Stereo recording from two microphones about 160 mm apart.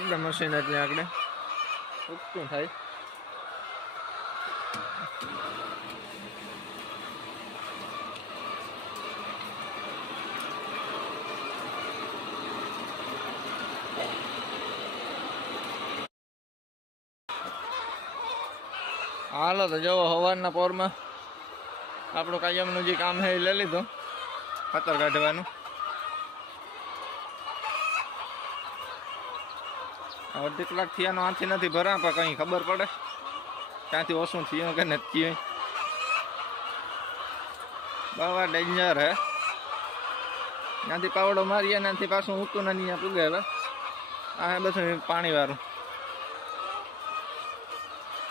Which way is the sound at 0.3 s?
Centre (ahead or behind).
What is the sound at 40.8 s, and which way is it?
Speech, 20° right (ahead or behind).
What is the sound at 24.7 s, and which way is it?
Speech, 5° left (ahead or behind).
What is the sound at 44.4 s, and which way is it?
Speech, 25° right (ahead or behind).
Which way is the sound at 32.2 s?
Centre (ahead or behind).